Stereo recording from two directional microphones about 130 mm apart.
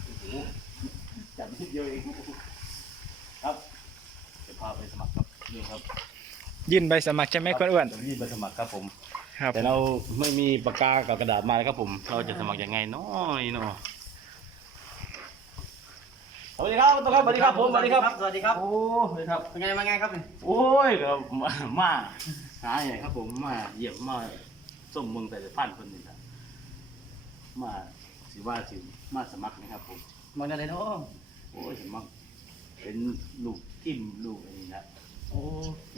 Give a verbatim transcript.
จับนิดเดียวเองครับจะพาไปสมัครครับนี่ครับยื่นใบสมัครใช่ไหมคนอ้วนยื่นใบสมัครครับผมแต่เราไม่มีปากกากับกระดาษมาเลยครับผมเราจะสมัครยังไงน้อยเนาะสวัสดีครับสวัสดีครับผมสวัสดีครับสวัสดีครับโอ้ยครับเป็นไงมาไงครับโอ้ยเรามาหาไงครับผมมาเหยียบมาส่งเมืองแต่พันคนนี่ครับมาสิว่าสิมาสมัครนะครับผมมาได้เนาะโอ้ยสมัครเป็นลูกทิมลูกอะไรนะโอ้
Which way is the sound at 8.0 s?
20° left (ahead or behind).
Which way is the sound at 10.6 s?
60° right (ahead or behind).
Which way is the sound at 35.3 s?
5° left (ahead or behind).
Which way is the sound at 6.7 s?
15° left (ahead or behind).